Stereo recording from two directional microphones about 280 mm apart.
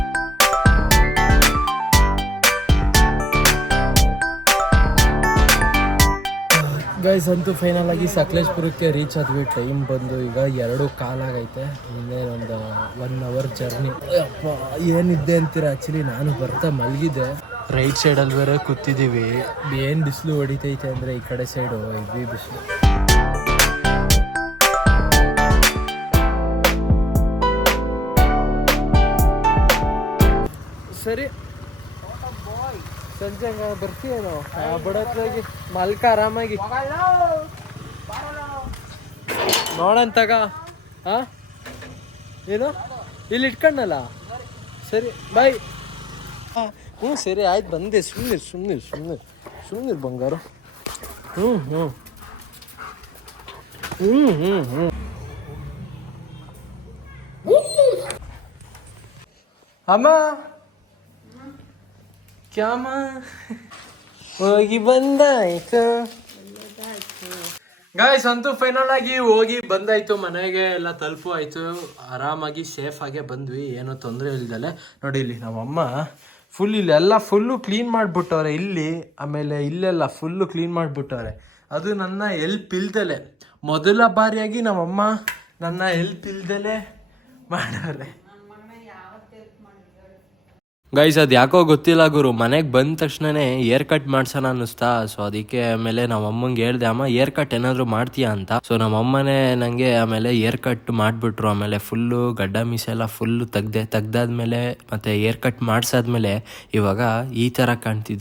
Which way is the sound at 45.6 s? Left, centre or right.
Right.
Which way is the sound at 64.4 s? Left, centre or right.
Left.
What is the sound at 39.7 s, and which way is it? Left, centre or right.
Speech, left.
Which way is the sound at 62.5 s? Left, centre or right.
Centre.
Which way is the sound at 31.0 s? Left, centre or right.
Centre.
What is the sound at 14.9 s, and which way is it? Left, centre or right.
Speech, centre.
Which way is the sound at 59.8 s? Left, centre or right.
Centre.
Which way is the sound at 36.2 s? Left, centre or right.
Left.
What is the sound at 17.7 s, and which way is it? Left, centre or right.
Speech, right.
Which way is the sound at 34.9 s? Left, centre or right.
Centre.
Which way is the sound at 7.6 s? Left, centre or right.
Centre.